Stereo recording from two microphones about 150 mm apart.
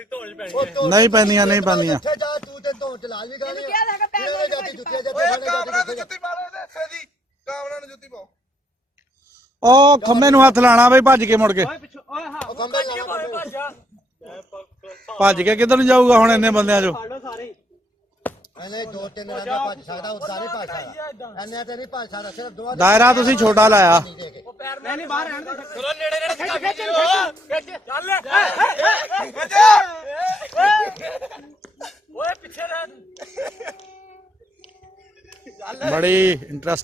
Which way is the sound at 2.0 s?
30° left (ahead or behind).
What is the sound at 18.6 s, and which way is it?
Speech, 30° left (ahead or behind).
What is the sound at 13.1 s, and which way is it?
A man's voice, 15° left (ahead or behind).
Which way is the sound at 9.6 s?
30° right (ahead or behind).